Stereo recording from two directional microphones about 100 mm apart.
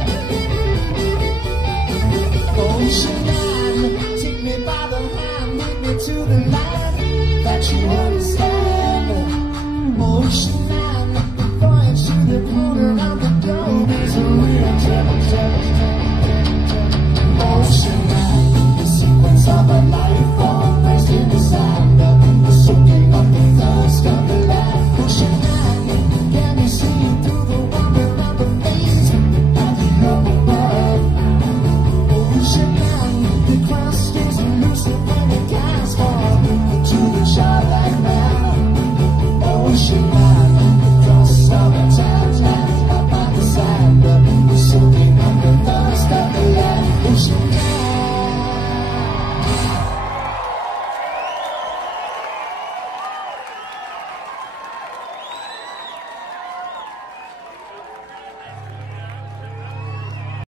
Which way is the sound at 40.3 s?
40° left (ahead or behind).